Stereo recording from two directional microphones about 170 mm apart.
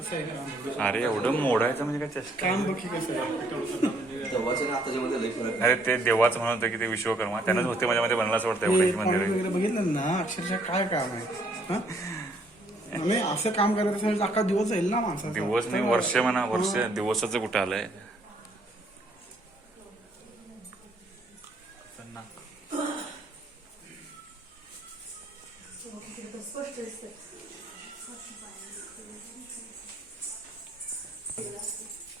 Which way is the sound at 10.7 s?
40° left (ahead or behind).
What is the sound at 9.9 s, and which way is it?
Speech, 50° left (ahead or behind).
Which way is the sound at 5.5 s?
15° left (ahead or behind).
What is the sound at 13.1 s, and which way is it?
A man's voice, 35° left (ahead or behind).